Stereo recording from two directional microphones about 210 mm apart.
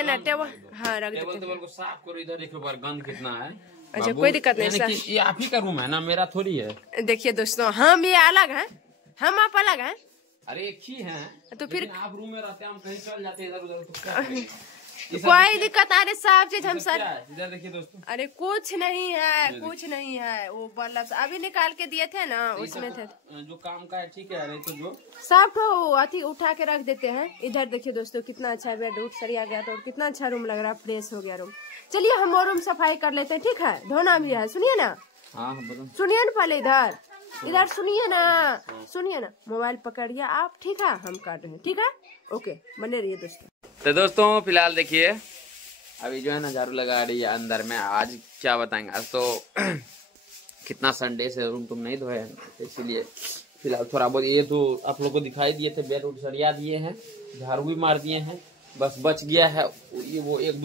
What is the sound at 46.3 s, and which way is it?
Speech, 25° left (ahead or behind).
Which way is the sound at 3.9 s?
5° right (ahead or behind).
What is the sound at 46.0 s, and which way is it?
Speech, 5° left (ahead or behind).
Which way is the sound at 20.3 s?
10° left (ahead or behind).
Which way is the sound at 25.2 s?
15° left (ahead or behind).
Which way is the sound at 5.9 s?
25° right (ahead or behind).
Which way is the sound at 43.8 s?
10° right (ahead or behind).